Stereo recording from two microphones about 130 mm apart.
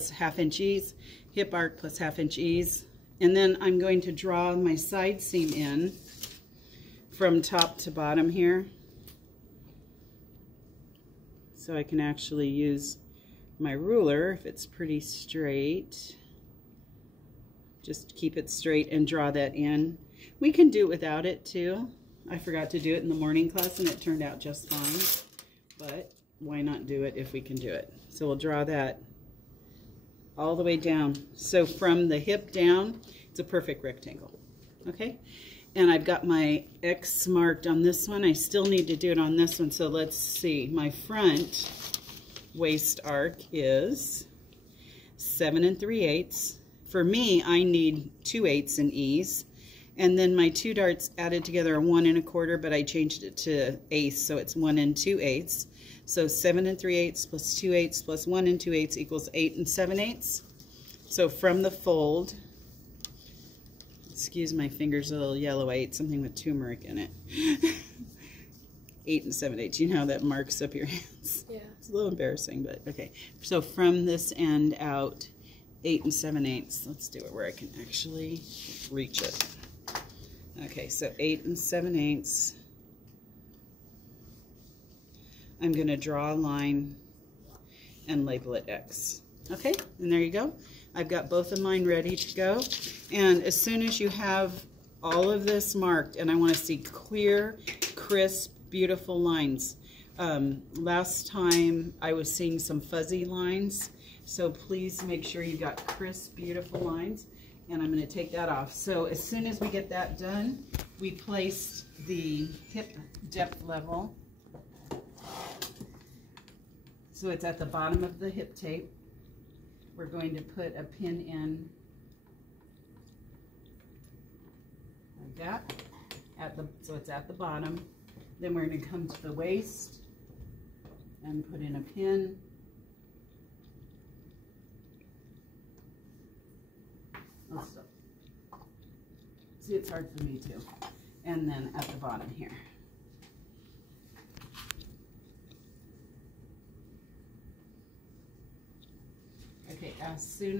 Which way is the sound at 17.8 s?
Centre (ahead or behind).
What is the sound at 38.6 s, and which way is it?
Speech, 10° right (ahead or behind).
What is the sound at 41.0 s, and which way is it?
Speech, 5° right (ahead or behind).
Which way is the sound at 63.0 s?
15° left (ahead or behind).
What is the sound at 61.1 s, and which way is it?
A woman's voice, 10° left (ahead or behind).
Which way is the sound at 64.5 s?
Centre (ahead or behind).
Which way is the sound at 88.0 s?
Centre (ahead or behind).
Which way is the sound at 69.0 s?
5° left (ahead or behind).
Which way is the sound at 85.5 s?
Centre (ahead or behind).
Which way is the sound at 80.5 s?
5° left (ahead or behind).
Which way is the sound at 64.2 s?
5° left (ahead or behind).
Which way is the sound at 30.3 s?
5° left (ahead or behind).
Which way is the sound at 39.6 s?
20° right (ahead or behind).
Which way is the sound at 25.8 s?
65° right (ahead or behind).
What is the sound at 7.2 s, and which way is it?
Speech, 10° left (ahead or behind).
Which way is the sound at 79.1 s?
10° left (ahead or behind).